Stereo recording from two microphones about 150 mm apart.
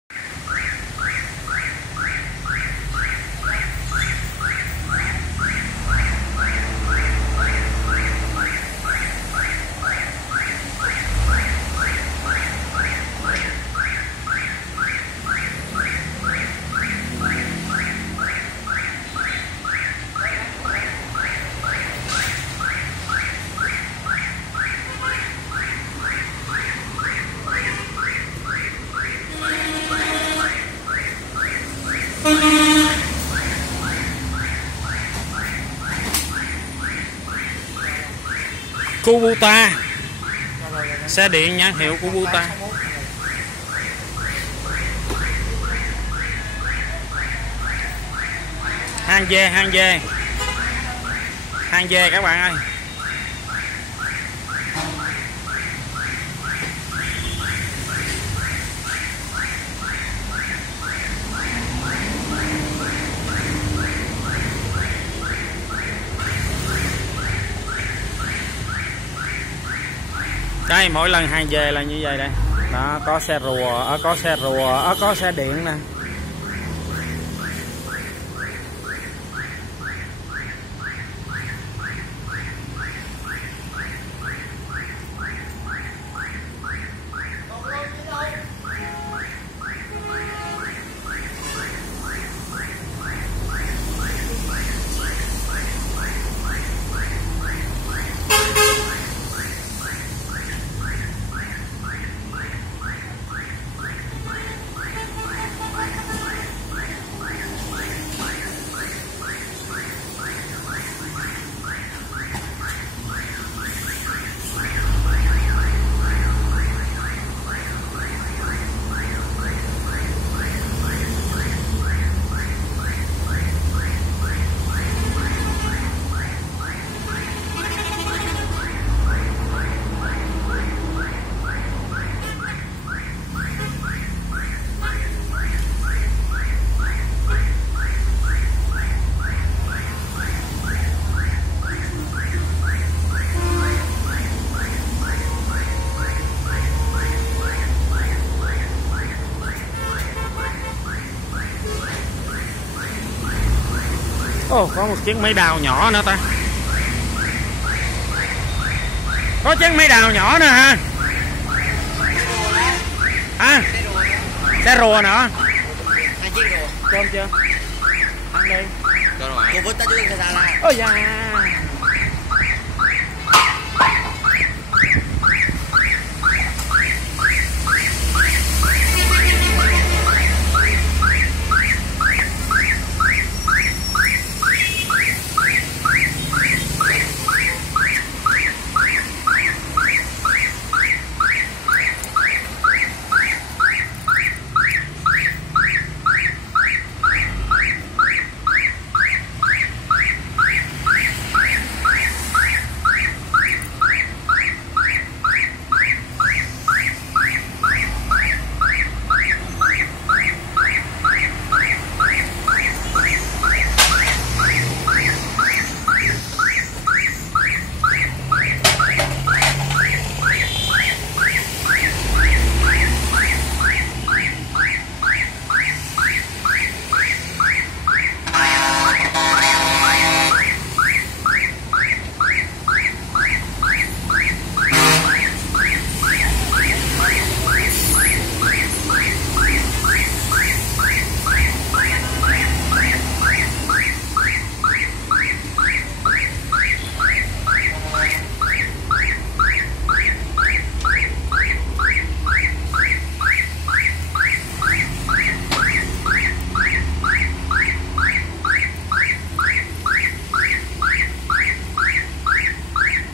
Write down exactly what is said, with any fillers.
Kubota, xe điện nhãn hiệu Kubota. Hang dê, hang dê, hang dê các bạn ơi. Đây, mỗi lần hàng về là như vậy đây. Đó, có xe rùa, có xe rùa, có xe điện nè. Ồ, có một chiếc máy đào nhỏ nữa ta. Có chiếc máy đào nhỏ nữa ha. À, xe rùa nữa. Hai chiếc rùa. Cơm chưa? Ăn đi. Cô vứt ta chứ cái xa la. Ôi da.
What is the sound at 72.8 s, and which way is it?
Speech, 15° left (ahead or behind).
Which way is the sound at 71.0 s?
Centre (ahead or behind).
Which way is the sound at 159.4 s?
10° right (ahead or behind).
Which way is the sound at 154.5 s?
30° left (ahead or behind).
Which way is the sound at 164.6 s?
10° right (ahead or behind).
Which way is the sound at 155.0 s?
10° left (ahead or behind).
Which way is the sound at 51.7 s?
15° right (ahead or behind).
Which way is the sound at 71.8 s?
Centre (ahead or behind).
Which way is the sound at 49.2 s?
5° right (ahead or behind).